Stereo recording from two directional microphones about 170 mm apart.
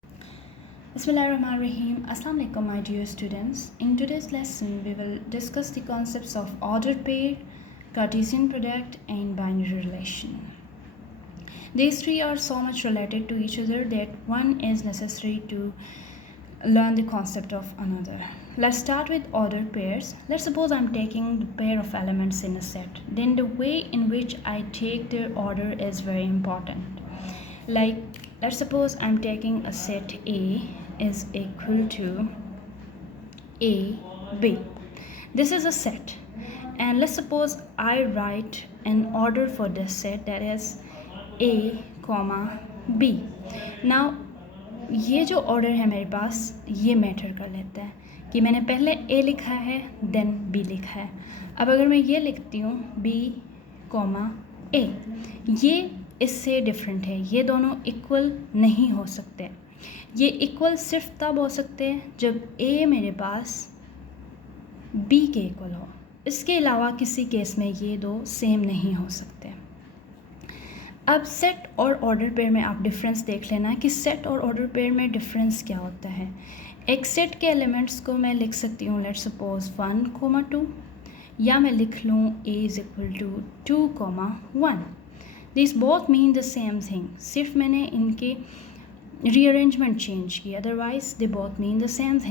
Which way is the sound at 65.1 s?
50° left (ahead or behind).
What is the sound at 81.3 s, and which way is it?
A woman's voice, 50° left (ahead or behind).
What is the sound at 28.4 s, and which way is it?
A woman's voice, 40° left (ahead or behind).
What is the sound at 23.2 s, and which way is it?
A woman's voice, 40° left (ahead or behind).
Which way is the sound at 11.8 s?
45° left (ahead or behind).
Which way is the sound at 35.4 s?
45° left (ahead or behind).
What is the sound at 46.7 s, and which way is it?
A woman's voice, 45° left (ahead or behind).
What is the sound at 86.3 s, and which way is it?
A woman's voice, 45° left (ahead or behind).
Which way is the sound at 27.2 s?
40° left (ahead or behind).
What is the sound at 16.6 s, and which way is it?
A woman's voice, 45° left (ahead or behind).